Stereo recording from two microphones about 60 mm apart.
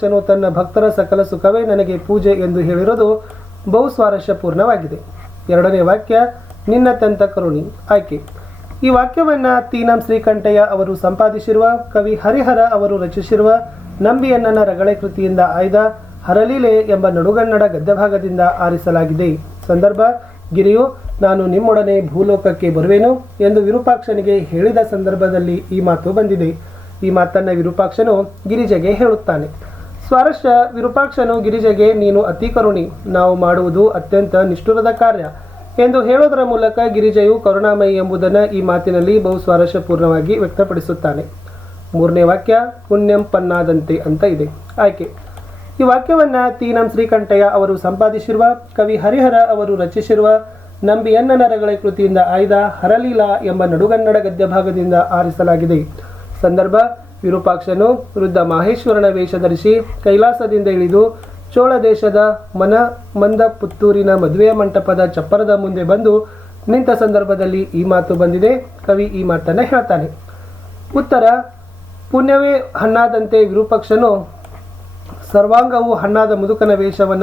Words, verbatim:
ಕೃಷ್ಣನು ತನ್ನ ಭಕ್ತರ ಸಕಲ ಸುಖವೇ ನನಗೆ ಪೂಜೆ ಎಂದು ಹೇಳಿರೋದು ಬಹು ಸ್ವಾರಸ್ಯಪೂರ್ಣವಾಗಿದೆ. ಎರಡನೇ ವಾಕ್ಯ ನಿನ್ನತ್ಯಂತ ಕರುಣಿ. ಆಯ್ಕೆ ಈ ವಾಕ್ಯವನ್ನು ತೀನಂ ಶ್ರೀಕಂಠಯ್ಯ ಅವರು ಸಂಪಾದಿಸಿರುವ, ಕವಿ ಹರಿಹರ ಅವರು ರಚಿಸಿರುವ ನಂಬಿಯಣ್ಣನ ರಗಳೆ ಕೃತಿಯಿಂದ ಆಯ್ದ ಹರಲೀಲೆ ಎಂಬ ನಡುಗನ್ನಡ ಗದ್ಯಭಾಗದಿಂದ ಆರಿಸಲಾಗಿದೆ. ಸಂದರ್ಭ ಗಿರಿಯು ನಾನು ನಿಮ್ಮೊಡನೆ ಭೂಲೋಕಕ್ಕೆ ಬರುವೆನು ಎಂದು ವಿರೂಪಾಕ್ಷನಿಗೆ ಹೇಳಿದ ಸಂದರ್ಭದಲ್ಲಿ ಈ ಮಾತು ಬಂದಿದೆ. ಈ ಮಾತನ್ನು ವಿರೂಪಾಕ್ಷನು ಗಿರಿಜೆಗೆ ಹೇಳುತ್ತಾನೆ. ಸ್ವಾರಸ್ಯ, ವಿರೂಪಾಕ್ಷನು ಗಿರಿಜೆಗೆ ನೀನು ಅತಿ ಕರುಣಿ, ನಾವು ಮಾಡುವುದು ಅತ್ಯಂತ ನಿಷ್ಠುರದ ಕಾರ್ಯ ಎಂದು ಹೇಳೋದರ ಮೂಲಕ ಗಿರಿಜೆಯು ಕರುಣಾಮಯಿ ಎಂಬುದನ್ನು ಈ ಮಾತಿನಲ್ಲಿ ಬಹು ಸ್ವಾರಸ್ಯಪೂರ್ಣವಾಗಿ ವ್ಯಕ್ತಪಡಿಸುತ್ತಾನೆ. ಮೂರನೇ ವಾಕ್ಯ ಪುಣ್ಯಂ ಪನ್ನಾದಂತೆ ಅಂತ ಇದೆ. ಆಯ್ಕೆ ಈ ವಾಕ್ಯವನ್ನು ತೀನಂ ಶ್ರೀಕಂಠಯ್ಯ ಅವರು ಸಂಪಾದಿಸಿರುವ, ಕವಿ ಹರಿಹರ ಅವರು ರಚಿಸಿರುವ ನಂಬಿಯಣ್ಣನ ರಗಳೆ ಕೃತಿಯಿಂದ ಆಯ್ದ ಹರಲೀಲಾ ಎಂಬ ನಡುಗನ್ನಡ ಗದ್ಯಭಾಗದಿಂದ ಆರಿಸಲಾಗಿದೆ. ಸಂದರ್ಭ ವಿರೂಪಾಕ್ಷನು ವೃದ್ಧ ಮಾಹೇಶ್ವರನ ವೇಷ ಧರಿಸಿ ಕೈಲಾಸದಿಂದ ಇಳಿದು ಚೋಳ ದೇಶದ ಮನ ಮಂದ ಪುತ್ತೂರಿನ ಮದುವೆಯ ಮಂಟಪದ ಚಪ್ಪರದ ಮುಂದೆ ಬಂದು ನಿಂತ ಸಂದರ್ಭದಲ್ಲಿ ಈ ಮಾತು ಬಂದಿದೆ. ಕವಿ ಈ ಮಾತನ್ನು ಹೇಳ್ತಾನೆ. ಉತ್ತರ ಪುಣ್ಯವೇ ಹಣ್ಣಾದಂತೆ ವಿರೂಪಾಕ್ಷನು ಸರ್ವಾಂಗವು ಹಣ್ಣಾದ ಮುದುಕನ ವೇಷವನ್ನು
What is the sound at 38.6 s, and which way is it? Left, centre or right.
Speech, centre.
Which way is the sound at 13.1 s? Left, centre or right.
Centre.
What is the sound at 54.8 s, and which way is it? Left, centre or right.
Speech, centre.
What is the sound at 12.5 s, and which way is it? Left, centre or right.
Speech, centre.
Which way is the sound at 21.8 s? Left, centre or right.
Centre.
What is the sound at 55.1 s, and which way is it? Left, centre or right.
Speech, right.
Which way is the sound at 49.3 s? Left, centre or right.
Centre.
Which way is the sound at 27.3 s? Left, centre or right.
Centre.